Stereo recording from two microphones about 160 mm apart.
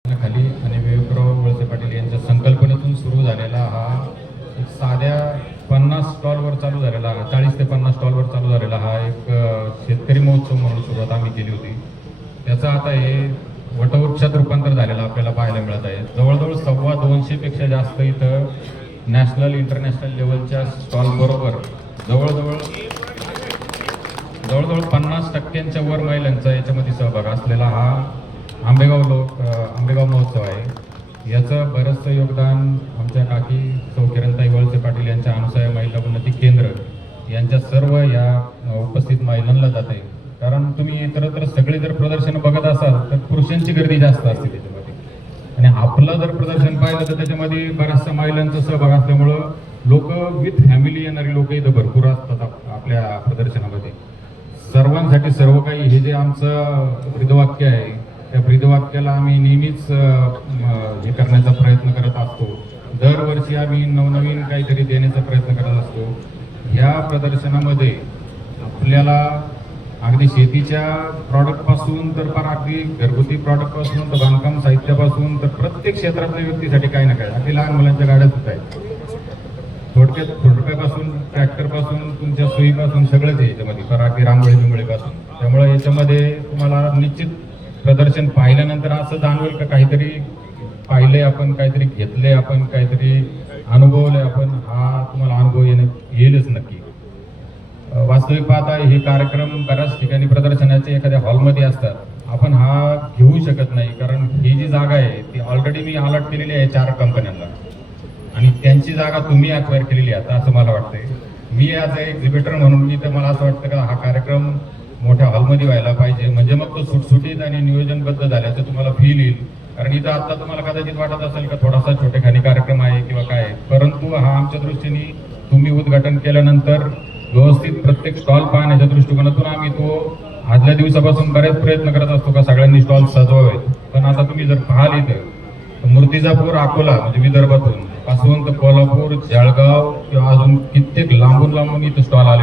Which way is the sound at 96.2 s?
15° right (ahead or behind).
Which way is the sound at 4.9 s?
15° right (ahead or behind).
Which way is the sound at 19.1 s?
5° left (ahead or behind).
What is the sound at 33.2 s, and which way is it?
A man's voice, 10° right (ahead or behind).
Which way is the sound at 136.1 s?
15° right (ahead or behind).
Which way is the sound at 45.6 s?
15° right (ahead or behind).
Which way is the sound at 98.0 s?
15° right (ahead or behind).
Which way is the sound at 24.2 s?
Centre (ahead or behind).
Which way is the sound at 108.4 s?
10° right (ahead or behind).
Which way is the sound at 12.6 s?
15° right (ahead or behind).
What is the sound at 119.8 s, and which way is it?
A man's voice, 10° right (ahead or behind).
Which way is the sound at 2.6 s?
20° right (ahead or behind).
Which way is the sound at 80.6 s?
15° right (ahead or behind).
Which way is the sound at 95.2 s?
15° right (ahead or behind).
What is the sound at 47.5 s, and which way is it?
A man's voice, 15° right (ahead or behind).